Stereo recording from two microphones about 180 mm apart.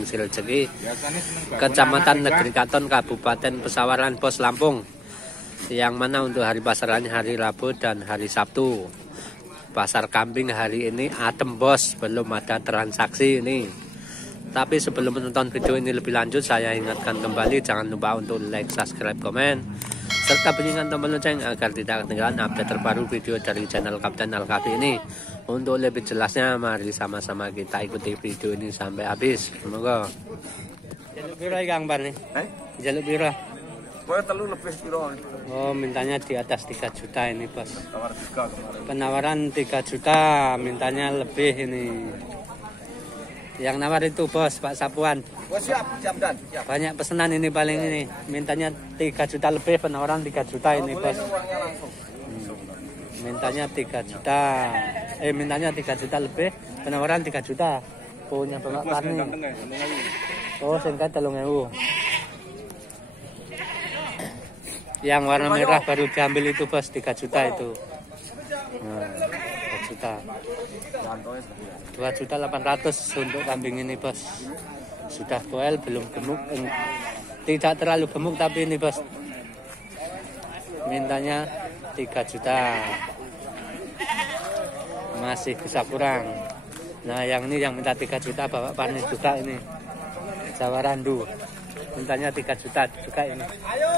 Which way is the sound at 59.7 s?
65° right (ahead or behind).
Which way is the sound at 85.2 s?
Centre (ahead or behind).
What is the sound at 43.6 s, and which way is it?
Speech, centre (ahead or behind).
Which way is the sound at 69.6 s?
Centre (ahead or behind).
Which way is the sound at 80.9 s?
5° right (ahead or behind).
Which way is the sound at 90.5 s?
15° right (ahead or behind).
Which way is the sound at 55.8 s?
10° left (ahead or behind).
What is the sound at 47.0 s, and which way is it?
A man's voice, centre (ahead or behind).